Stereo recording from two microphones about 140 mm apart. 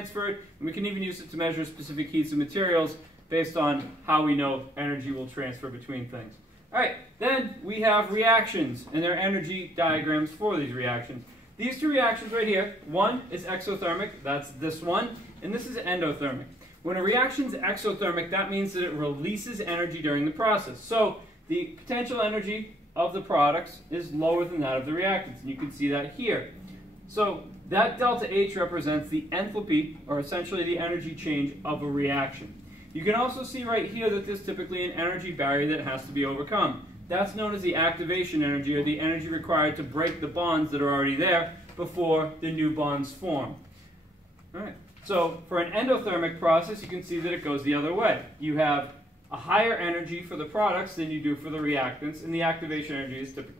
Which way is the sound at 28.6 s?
30° right (ahead or behind).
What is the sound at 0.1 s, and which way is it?
Speech, 15° right (ahead or behind).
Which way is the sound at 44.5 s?
15° right (ahead or behind).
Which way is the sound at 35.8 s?
25° right (ahead or behind).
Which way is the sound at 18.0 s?
20° right (ahead or behind).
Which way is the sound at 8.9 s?
30° right (ahead or behind).